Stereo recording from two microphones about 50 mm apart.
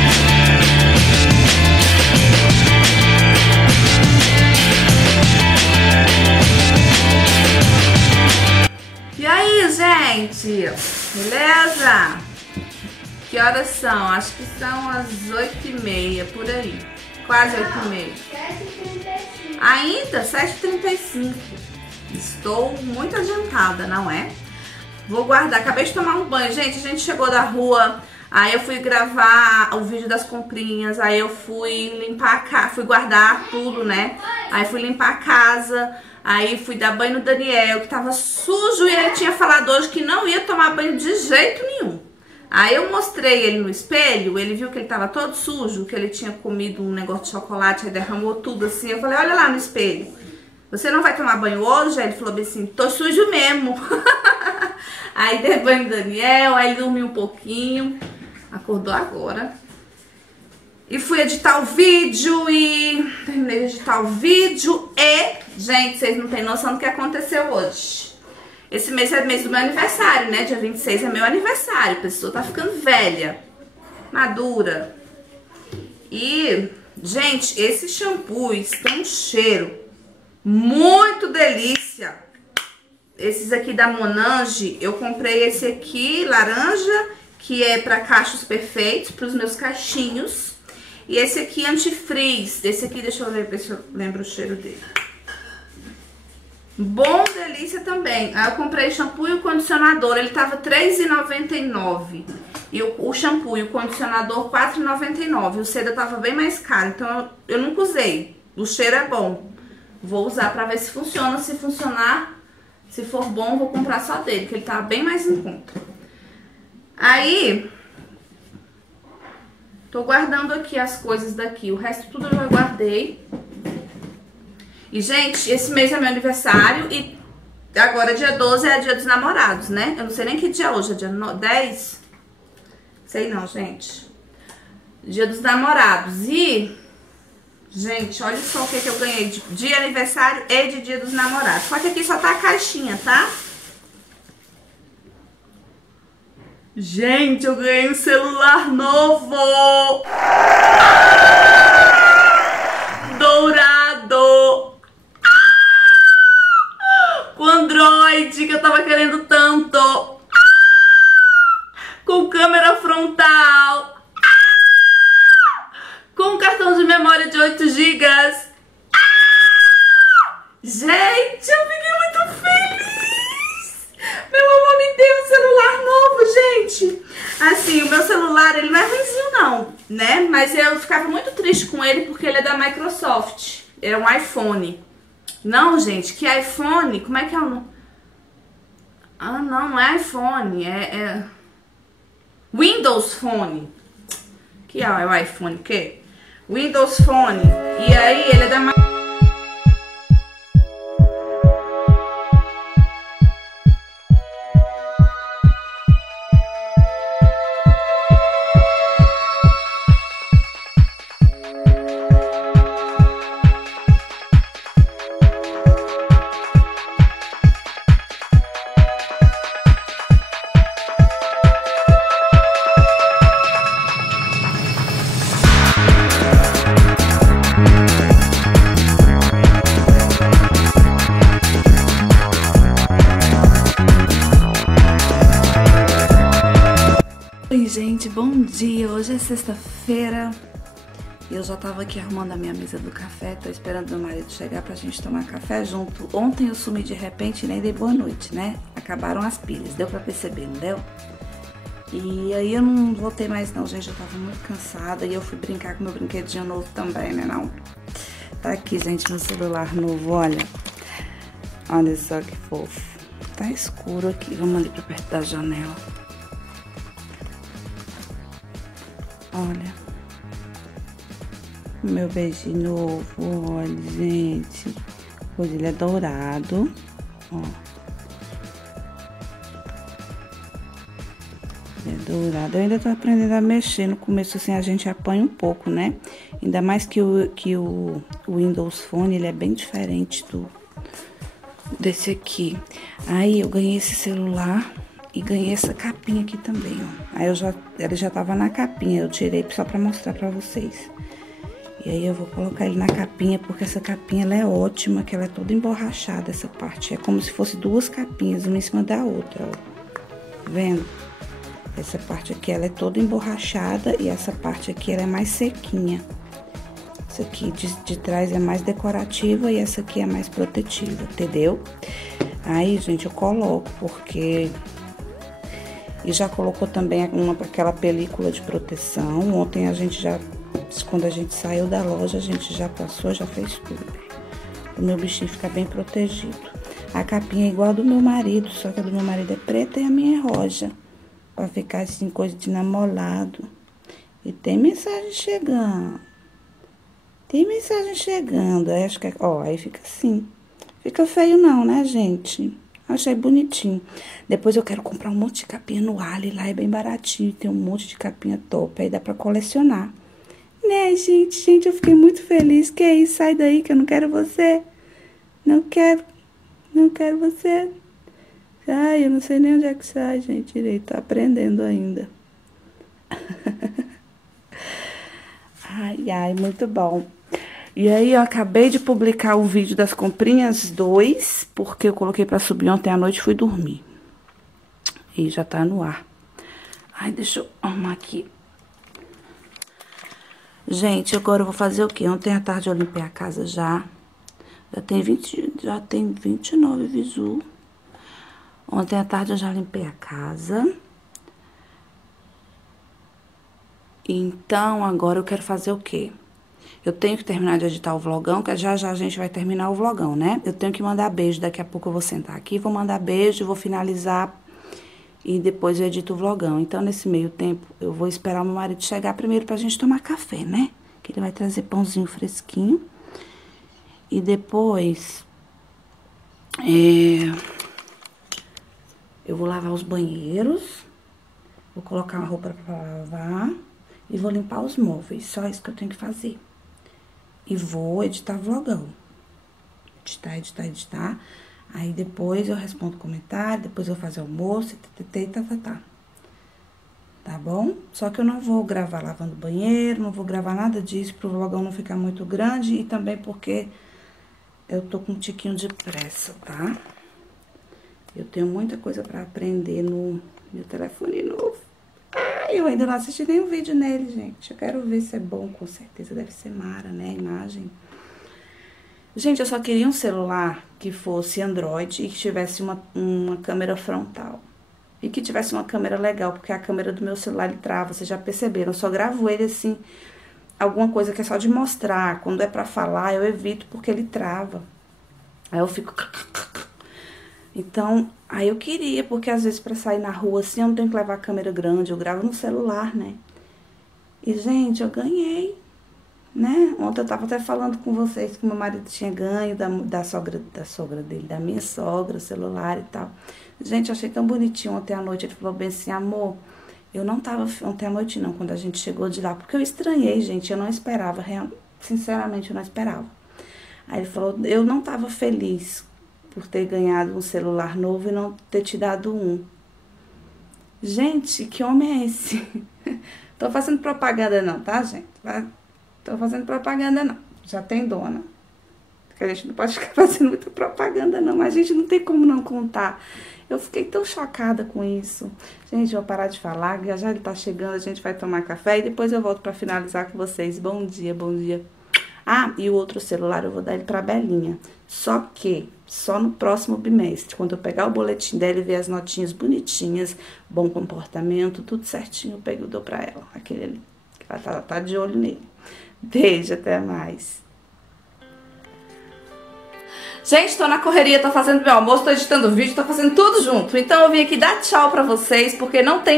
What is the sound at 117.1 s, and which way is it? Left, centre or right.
A woman's voice, centre.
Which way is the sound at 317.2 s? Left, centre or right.
Centre.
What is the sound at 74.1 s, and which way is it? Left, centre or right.
A woman's voice, centre.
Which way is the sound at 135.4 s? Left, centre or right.
Centre.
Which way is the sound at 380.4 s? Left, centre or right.
Centre.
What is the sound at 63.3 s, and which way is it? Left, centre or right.
A woman's voice, right.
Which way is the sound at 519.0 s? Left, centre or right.
Centre.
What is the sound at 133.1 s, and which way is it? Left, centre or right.
A woman's voice, centre.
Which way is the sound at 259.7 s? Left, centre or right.
Centre.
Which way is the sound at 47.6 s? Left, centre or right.
Centre.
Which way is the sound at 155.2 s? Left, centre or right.
Centre.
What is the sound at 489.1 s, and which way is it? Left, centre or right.
Speech, centre.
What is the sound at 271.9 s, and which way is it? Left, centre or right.
Speech, centre.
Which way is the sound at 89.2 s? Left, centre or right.
Centre.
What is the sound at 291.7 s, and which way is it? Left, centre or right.
Speech, right.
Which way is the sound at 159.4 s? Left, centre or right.
Centre.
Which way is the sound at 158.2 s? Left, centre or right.
Centre.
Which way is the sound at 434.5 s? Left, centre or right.
Centre.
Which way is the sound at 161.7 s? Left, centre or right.
Centre.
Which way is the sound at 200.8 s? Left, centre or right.
Centre.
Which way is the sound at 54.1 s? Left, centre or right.
Centre.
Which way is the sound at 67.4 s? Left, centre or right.
Centre.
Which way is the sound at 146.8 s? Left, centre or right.
Centre.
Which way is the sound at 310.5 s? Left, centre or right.
Centre.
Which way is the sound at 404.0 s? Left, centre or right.
Centre.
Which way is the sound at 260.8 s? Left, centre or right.
Right.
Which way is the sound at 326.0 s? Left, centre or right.
Centre.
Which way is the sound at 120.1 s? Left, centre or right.
Centre.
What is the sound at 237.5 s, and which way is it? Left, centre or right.
Speech, centre.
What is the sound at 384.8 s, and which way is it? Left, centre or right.
Speech, right.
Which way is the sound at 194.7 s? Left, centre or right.
Centre.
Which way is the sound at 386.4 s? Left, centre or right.
Right.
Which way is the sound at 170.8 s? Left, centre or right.
Centre.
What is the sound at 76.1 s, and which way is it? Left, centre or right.
A man's voice, centre.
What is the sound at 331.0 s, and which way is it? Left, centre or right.
Speech, centre.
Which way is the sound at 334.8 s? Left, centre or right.
Centre.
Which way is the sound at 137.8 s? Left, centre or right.
Centre.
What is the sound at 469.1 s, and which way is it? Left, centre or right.
Speech, centre.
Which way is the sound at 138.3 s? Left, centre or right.
Centre.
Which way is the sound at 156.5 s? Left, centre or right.
Centre.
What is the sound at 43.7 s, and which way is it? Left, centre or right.
A woman's voice, centre.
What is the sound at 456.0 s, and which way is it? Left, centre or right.
Speech, right.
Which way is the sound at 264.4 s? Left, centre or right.
Centre.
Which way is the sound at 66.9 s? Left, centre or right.
Centre.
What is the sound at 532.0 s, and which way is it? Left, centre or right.
Speech, right.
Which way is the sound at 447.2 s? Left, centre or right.
Centre.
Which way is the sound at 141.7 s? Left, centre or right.
Centre.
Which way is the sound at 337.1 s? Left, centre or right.
Centre.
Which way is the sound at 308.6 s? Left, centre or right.
Centre.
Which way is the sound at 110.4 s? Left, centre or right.
Centre.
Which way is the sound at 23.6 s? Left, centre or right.
Centre.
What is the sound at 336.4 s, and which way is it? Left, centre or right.
Music, centre.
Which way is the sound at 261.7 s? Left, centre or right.
Centre.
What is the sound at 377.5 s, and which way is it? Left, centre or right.
Speech, centre.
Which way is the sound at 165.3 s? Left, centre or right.
Centre.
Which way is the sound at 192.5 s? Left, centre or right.
Centre.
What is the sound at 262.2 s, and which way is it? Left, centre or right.
Speech, centre.